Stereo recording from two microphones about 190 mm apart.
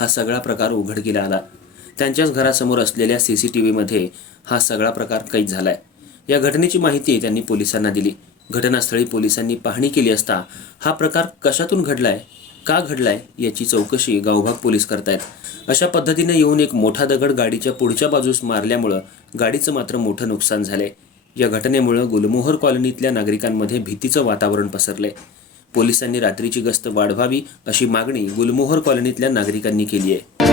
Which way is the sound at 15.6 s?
50° left (ahead or behind).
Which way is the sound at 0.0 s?
50° left (ahead or behind).